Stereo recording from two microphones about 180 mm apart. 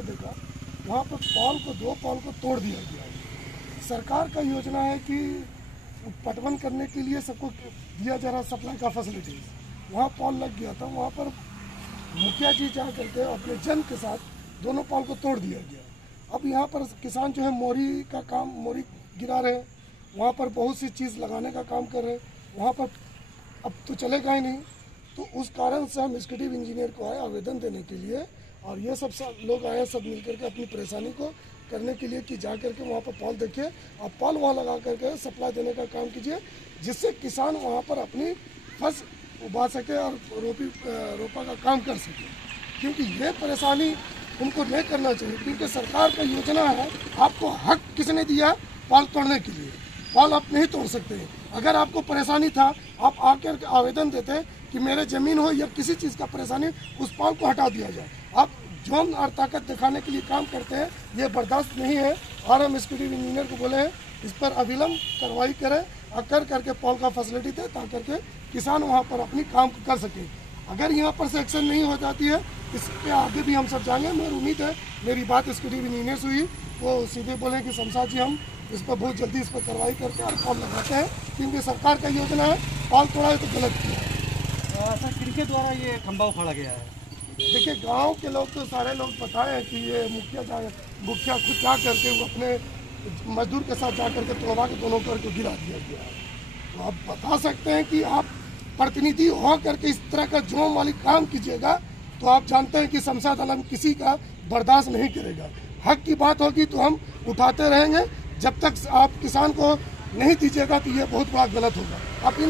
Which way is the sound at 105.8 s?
10° left (ahead or behind).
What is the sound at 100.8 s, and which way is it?
Speech, 30° left (ahead or behind).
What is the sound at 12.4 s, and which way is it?
Speech, 25° left (ahead or behind).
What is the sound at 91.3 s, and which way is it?
Speech, 10° left (ahead or behind).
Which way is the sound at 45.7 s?
10° left (ahead or behind).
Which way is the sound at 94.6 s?
25° left (ahead or behind).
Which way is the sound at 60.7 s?
25° left (ahead or behind).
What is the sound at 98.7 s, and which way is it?
Speech, 30° left (ahead or behind).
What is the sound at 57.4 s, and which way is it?
Speech, 5° left (ahead or behind).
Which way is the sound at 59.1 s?
Centre (ahead or behind).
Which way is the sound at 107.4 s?
35° left (ahead or behind).